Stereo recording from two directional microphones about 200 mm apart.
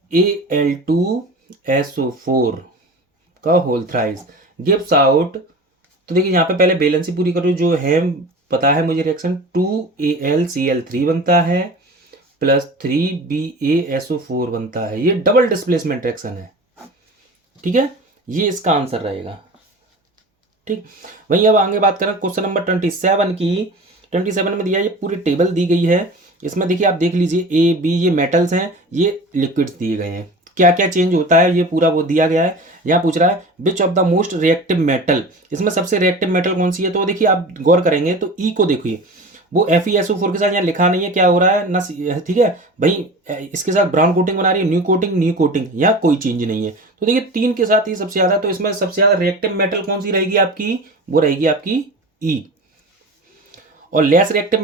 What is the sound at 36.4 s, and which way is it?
Speech, 40° right (ahead or behind).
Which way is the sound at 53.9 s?
40° right (ahead or behind).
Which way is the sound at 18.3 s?
40° right (ahead or behind).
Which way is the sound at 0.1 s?
45° right (ahead or behind).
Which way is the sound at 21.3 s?
40° right (ahead or behind).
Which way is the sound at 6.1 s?
45° right (ahead or behind).